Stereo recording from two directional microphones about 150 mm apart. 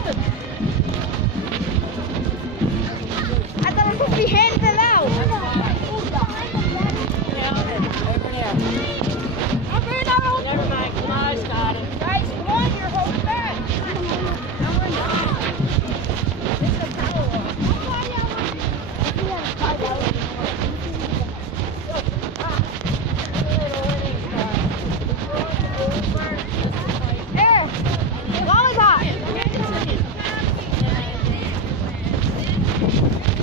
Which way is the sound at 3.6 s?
85° left.